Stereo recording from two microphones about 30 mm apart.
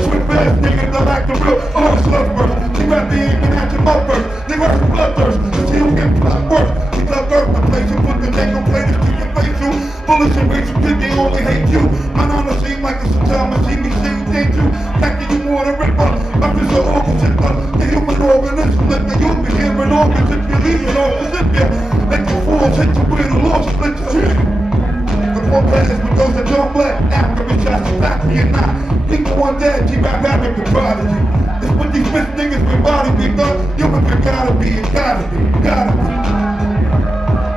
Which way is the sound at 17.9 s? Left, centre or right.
Right.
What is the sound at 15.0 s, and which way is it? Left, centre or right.
Music, centre.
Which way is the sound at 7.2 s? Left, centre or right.
Centre.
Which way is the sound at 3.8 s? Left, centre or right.
Centre.